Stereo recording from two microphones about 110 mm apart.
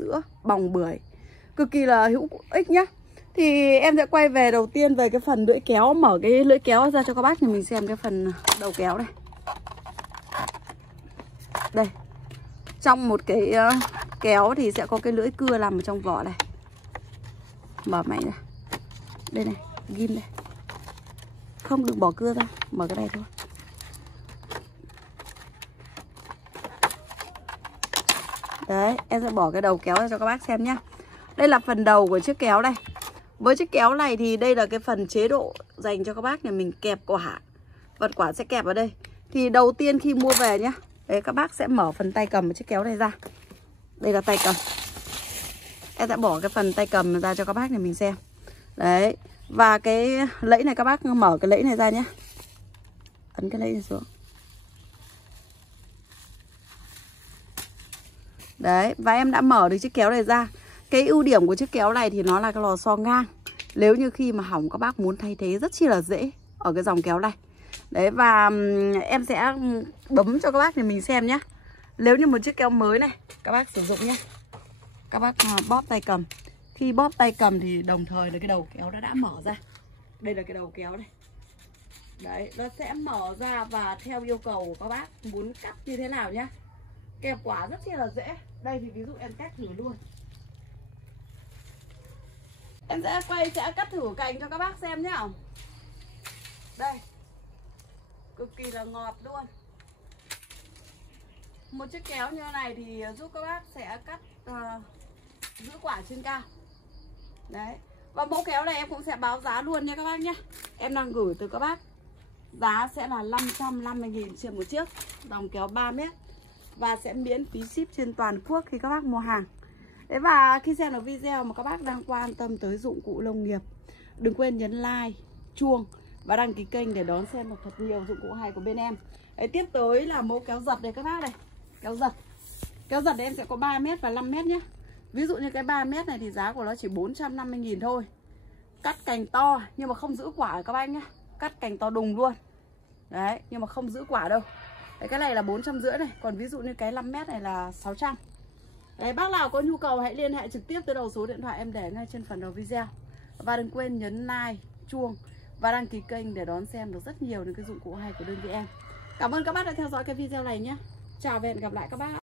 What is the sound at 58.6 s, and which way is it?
Speech, 5° right (ahead or behind).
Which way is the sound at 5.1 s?
35° right (ahead or behind).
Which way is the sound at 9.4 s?
35° right (ahead or behind).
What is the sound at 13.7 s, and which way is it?
Speech, 30° right (ahead or behind).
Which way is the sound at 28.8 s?
25° right (ahead or behind).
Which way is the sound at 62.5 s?
25° right (ahead or behind).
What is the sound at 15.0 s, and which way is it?
Speech, centre (ahead or behind).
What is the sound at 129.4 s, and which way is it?
Speech, 85° left.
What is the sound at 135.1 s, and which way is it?
A woman's voice, 45° left (ahead or behind).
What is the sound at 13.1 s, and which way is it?
Speech, 5° right (ahead or behind).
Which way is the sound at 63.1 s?
15° right (ahead or behind).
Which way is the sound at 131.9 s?
55° left (ahead or behind).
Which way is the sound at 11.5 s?
20° right (ahead or behind).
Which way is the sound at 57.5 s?
25° right (ahead or behind).